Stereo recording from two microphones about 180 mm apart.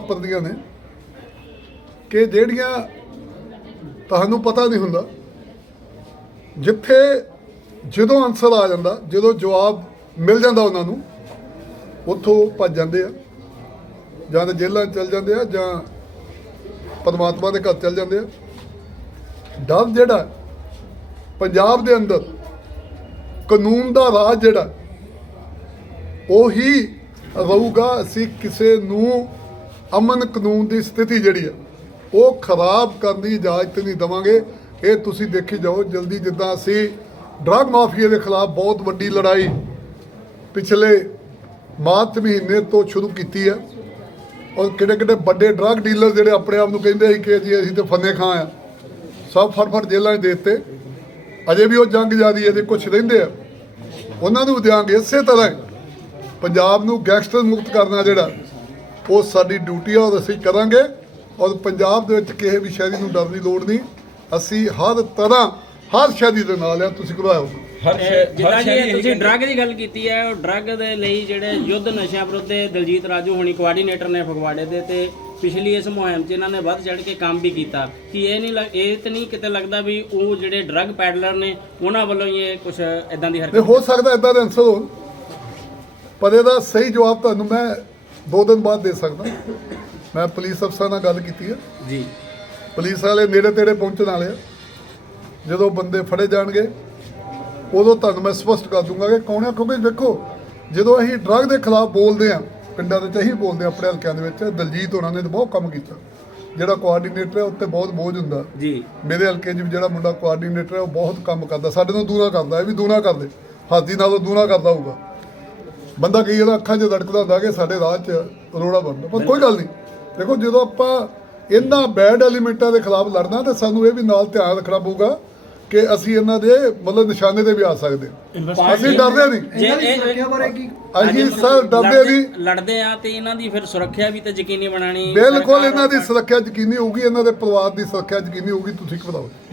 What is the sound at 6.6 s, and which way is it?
A man's voice, 10° left (ahead or behind).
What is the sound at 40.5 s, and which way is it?
A man's voice, 10° left (ahead or behind).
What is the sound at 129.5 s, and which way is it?
Speech, 65° left (ahead or behind).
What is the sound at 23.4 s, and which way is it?
A man's voice, 5° left (ahead or behind).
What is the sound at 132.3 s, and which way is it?
Speech, 60° left (ahead or behind).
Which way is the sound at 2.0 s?
5° left (ahead or behind).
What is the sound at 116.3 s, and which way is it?
A man's voice, 10° left (ahead or behind).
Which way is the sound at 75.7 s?
65° left (ahead or behind).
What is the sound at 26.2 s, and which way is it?
A man's voice, 5° left (ahead or behind).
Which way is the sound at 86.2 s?
5° left (ahead or behind).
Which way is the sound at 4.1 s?
10° left (ahead or behind).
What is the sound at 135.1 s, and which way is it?
A man's voice, 10° left (ahead or behind).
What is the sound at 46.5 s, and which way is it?
A man's voice, centre (ahead or behind).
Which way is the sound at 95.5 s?
10° left (ahead or behind).